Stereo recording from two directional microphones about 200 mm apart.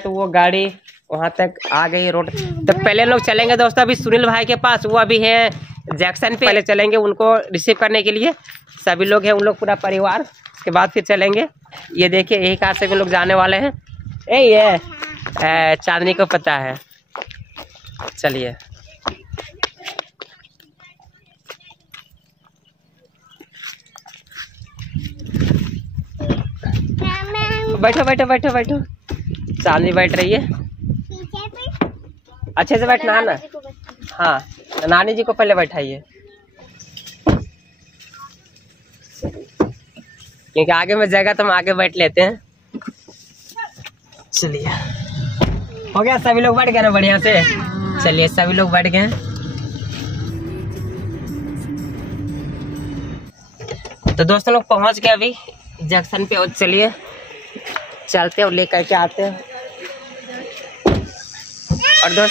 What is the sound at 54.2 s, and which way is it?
Speech, 10° left (ahead or behind).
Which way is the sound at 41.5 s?
5° left (ahead or behind).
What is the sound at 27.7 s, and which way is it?
Speech, 5° right (ahead or behind).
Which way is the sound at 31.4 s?
30° left (ahead or behind).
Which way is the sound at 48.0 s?
20° left (ahead or behind).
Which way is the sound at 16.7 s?
15° left (ahead or behind).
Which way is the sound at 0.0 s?
5° left (ahead or behind).